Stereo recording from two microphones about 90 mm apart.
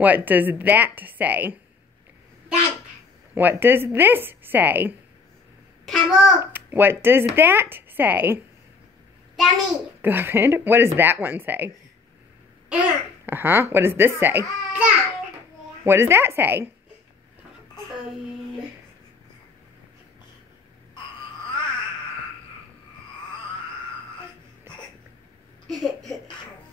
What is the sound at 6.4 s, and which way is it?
Speech, 25° right (ahead or behind).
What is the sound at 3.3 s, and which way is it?
Speech, 25° right (ahead or behind).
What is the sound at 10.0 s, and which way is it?
Speech, 25° right (ahead or behind).